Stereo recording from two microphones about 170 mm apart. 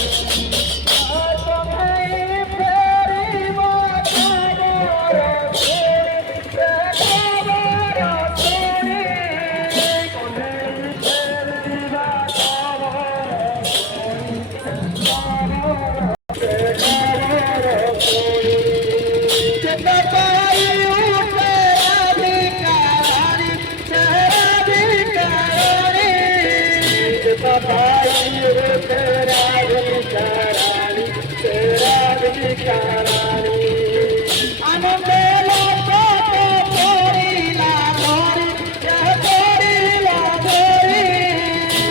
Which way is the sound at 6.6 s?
25° left (ahead or behind).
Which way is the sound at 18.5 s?
90° right.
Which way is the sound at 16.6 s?
55° right (ahead or behind).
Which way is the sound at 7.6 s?
15° left (ahead or behind).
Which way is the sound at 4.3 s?
45° left (ahead or behind).